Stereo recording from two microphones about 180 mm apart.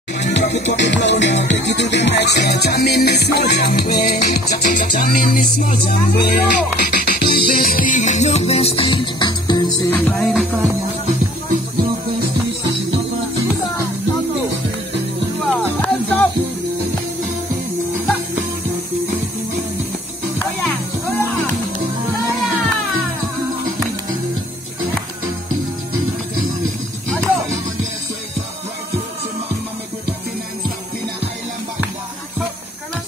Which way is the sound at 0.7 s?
80° left.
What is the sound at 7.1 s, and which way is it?
Music, 55° left (ahead or behind).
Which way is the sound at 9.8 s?
10° left (ahead or behind).